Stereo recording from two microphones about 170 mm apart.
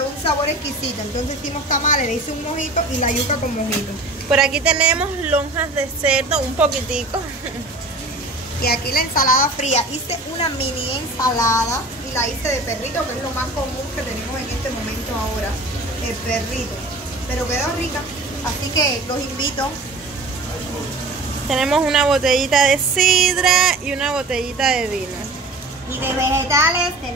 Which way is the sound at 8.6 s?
65° left (ahead or behind).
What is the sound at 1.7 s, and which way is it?
A woman's voice, 50° left (ahead or behind).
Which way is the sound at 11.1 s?
20° left (ahead or behind).